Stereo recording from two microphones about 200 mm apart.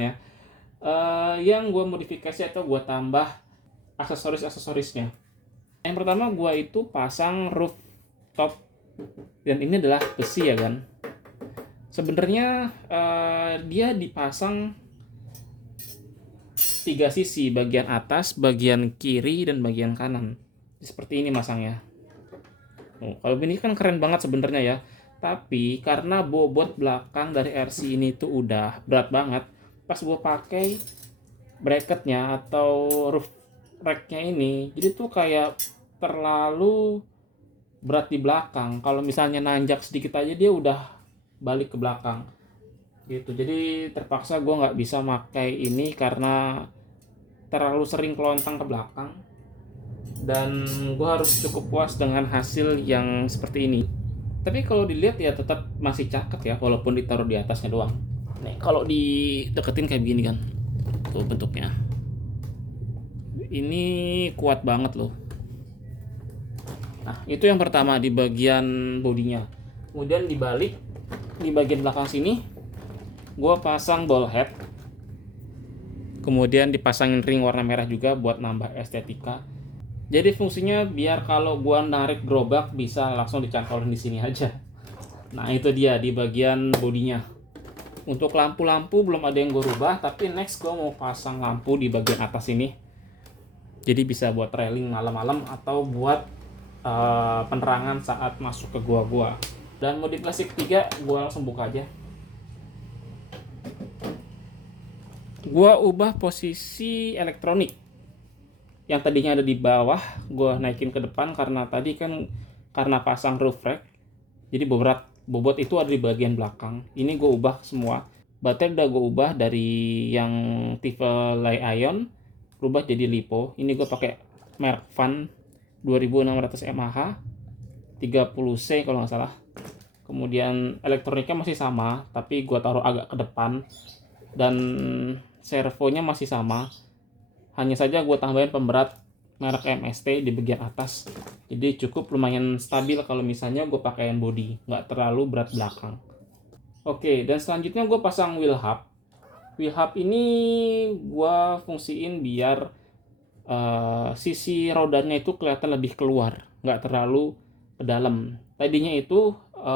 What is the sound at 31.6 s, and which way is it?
Speech, 40° left (ahead or behind).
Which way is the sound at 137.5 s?
30° left (ahead or behind).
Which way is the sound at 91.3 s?
30° left (ahead or behind).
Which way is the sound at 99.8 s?
25° left (ahead or behind).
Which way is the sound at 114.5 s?
35° left (ahead or behind).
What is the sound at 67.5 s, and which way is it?
Speech, 50° left (ahead or behind).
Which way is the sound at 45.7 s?
40° left (ahead or behind).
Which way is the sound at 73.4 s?
35° left (ahead or behind).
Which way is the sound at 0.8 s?
35° left (ahead or behind).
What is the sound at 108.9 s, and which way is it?
Speech, 35° left (ahead or behind).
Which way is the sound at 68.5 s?
50° left (ahead or behind).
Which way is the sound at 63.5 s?
45° left (ahead or behind).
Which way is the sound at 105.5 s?
45° left (ahead or behind).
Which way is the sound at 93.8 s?
45° left (ahead or behind).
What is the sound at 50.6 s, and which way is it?
Speech, 30° left (ahead or behind).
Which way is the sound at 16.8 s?
40° left (ahead or behind).